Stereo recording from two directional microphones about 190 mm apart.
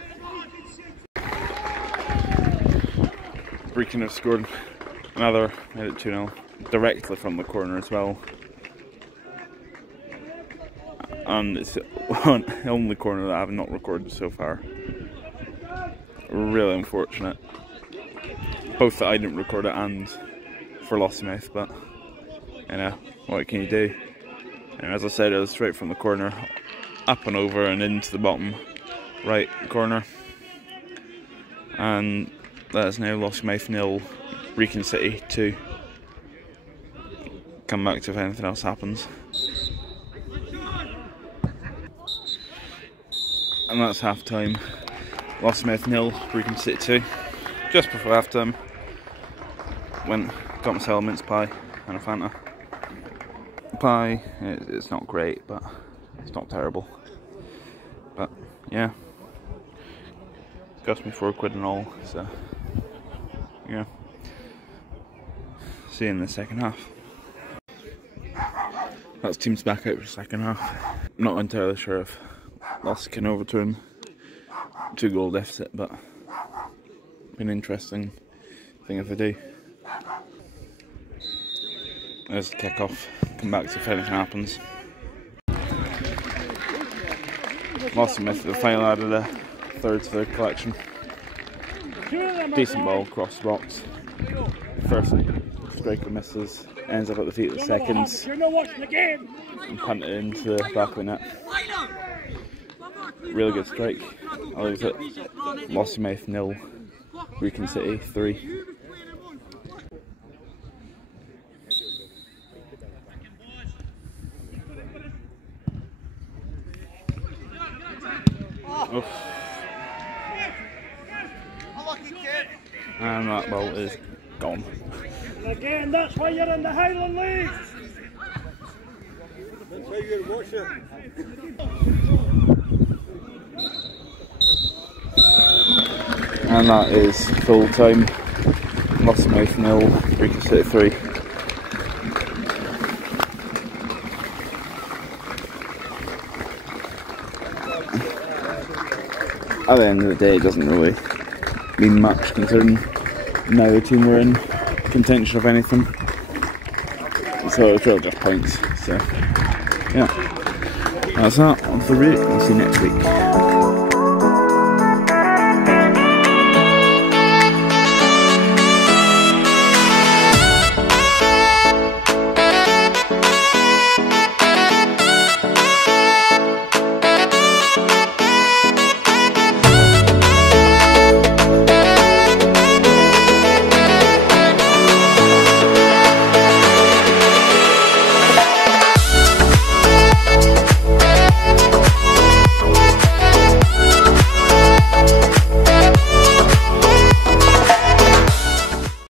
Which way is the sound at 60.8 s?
5° left (ahead or behind).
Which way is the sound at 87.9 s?
10° left (ahead or behind).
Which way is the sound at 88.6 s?
5° left (ahead or behind).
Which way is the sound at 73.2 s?
15° right (ahead or behind).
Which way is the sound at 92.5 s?
5° left (ahead or behind).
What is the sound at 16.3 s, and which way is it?
Speech, 5° left (ahead or behind).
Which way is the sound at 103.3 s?
10° left (ahead or behind).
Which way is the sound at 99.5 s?
5° left (ahead or behind).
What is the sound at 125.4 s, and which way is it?
A man's voice, 40° right (ahead or behind).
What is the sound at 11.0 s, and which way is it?
Speech, 5° left (ahead or behind).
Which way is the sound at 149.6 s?
20° left (ahead or behind).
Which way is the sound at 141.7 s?
60° left (ahead or behind).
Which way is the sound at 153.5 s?
35° left (ahead or behind).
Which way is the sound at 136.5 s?
10° right (ahead or behind).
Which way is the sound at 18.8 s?
15° left (ahead or behind).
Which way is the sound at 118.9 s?
5° left (ahead or behind).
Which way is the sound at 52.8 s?
15° right (ahead or behind).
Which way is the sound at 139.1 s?
10° right (ahead or behind).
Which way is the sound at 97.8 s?
50° right (ahead or behind).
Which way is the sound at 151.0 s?
60° left (ahead or behind).